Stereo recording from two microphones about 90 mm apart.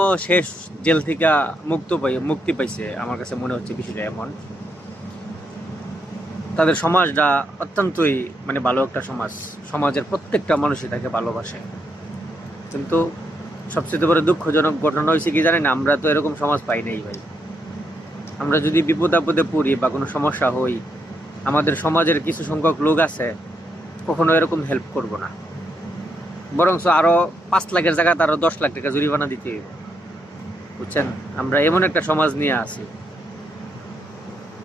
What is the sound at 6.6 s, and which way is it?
Speech, 10° left (ahead or behind).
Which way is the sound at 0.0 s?
15° left (ahead or behind).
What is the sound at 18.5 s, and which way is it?
Speech, 30° left (ahead or behind).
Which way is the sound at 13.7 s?
20° left (ahead or behind).